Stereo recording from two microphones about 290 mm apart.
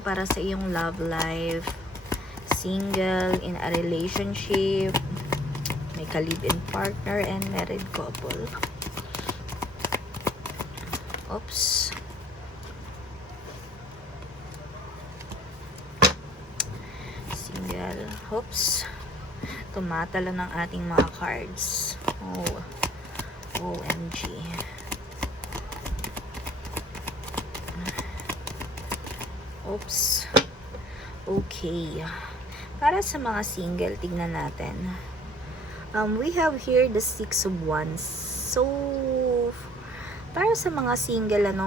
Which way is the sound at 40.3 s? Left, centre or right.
Centre.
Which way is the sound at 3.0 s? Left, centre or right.
Centre.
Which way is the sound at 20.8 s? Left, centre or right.
Centre.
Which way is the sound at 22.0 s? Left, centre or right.
Centre.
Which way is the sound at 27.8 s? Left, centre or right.
Centre.